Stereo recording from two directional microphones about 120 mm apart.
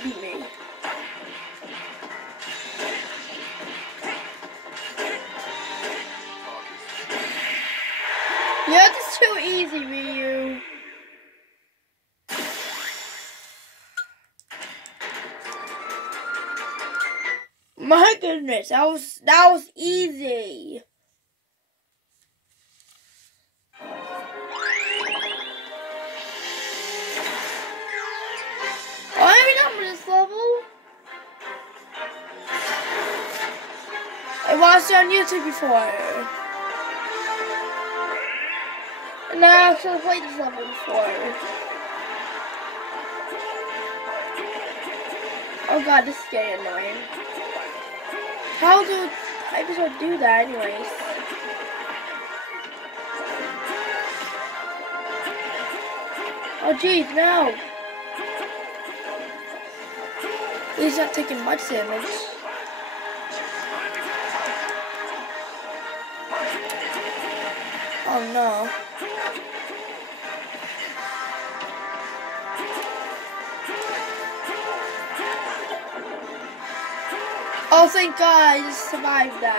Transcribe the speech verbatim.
Beat me. Yeah, it's too easy, Ryu. My goodness, that was that was easy. I remember this level. I watched it on YouTube before. And I actually played this level before. Oh god, this is getting annoying. How do I just want to do that anyways? Oh jeez, no. He's not taking much damage. Oh no. Oh, thank God I just survived that.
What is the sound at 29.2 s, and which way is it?
Roaring cats, 35° right (ahead or behind).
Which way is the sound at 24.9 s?
Centre (ahead or behind).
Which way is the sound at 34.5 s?
35° right (ahead or behind).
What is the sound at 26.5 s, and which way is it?
Music, centre (ahead or behind).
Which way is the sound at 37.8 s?
Centre (ahead or behind).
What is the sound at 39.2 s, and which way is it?
A child's voice, 30° right (ahead or behind).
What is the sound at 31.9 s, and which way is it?
Music, centre (ahead or behind).